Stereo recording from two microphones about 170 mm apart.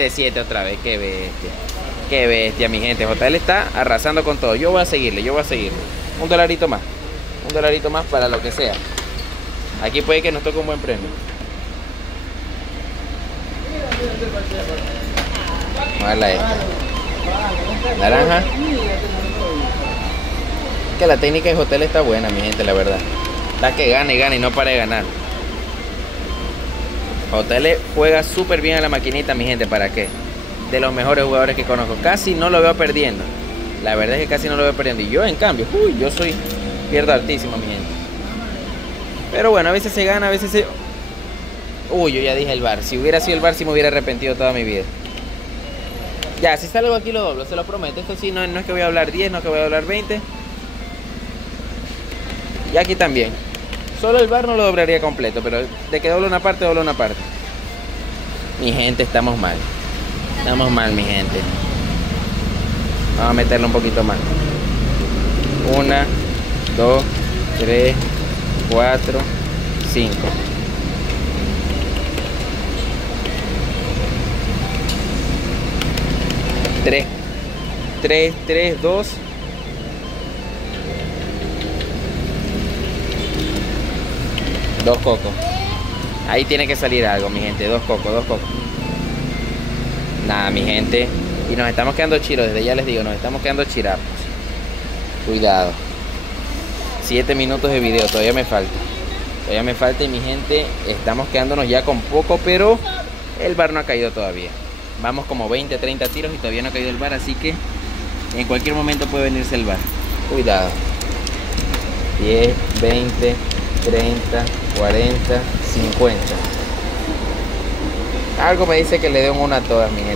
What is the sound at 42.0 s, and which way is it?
Speech, 10° left (ahead or behind).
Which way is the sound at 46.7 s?
20° left (ahead or behind).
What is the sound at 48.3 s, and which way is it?
Speech, 5° right (ahead or behind).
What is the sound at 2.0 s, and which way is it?
Speech, 10° right (ahead or behind).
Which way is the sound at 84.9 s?
20° right (ahead or behind).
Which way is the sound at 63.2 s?
15° right (ahead or behind).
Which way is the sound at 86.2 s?
Centre (ahead or behind).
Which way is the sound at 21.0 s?
Centre (ahead or behind).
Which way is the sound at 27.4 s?
5° right (ahead or behind).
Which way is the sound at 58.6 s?
35° right (ahead or behind).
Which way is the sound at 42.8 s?
15° right (ahead or behind).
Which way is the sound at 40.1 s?
20° right (ahead or behind).